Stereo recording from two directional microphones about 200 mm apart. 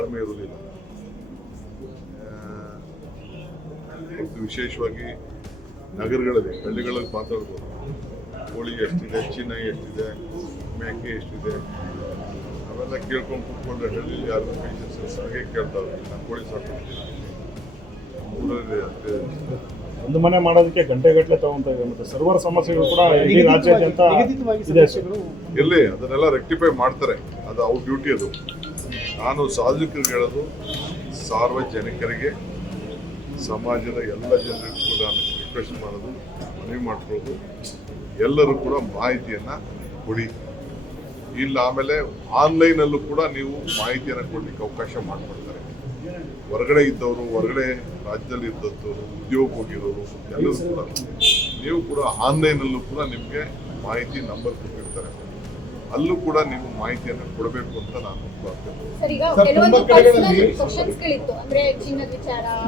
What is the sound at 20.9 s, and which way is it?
A man's voice, 25° right (ahead or behind).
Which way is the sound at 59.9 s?
25° left (ahead or behind).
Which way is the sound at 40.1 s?
Centre (ahead or behind).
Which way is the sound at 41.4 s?
Centre (ahead or behind).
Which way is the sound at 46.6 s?
Centre (ahead or behind).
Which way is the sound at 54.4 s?
Centre (ahead or behind).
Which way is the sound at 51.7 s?
5° right (ahead or behind).